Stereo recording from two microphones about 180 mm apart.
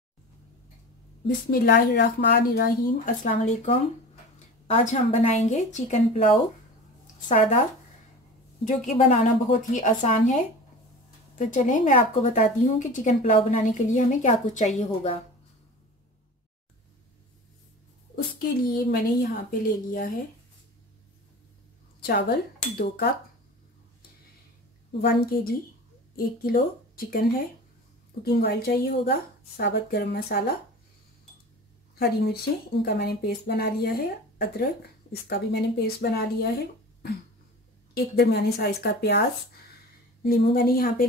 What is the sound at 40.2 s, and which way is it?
Speech, 55° left (ahead or behind).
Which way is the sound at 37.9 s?
60° left (ahead or behind).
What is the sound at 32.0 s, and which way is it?
Speech, 60° left (ahead or behind).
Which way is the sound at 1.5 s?
55° left (ahead or behind).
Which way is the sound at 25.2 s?
55° left (ahead or behind).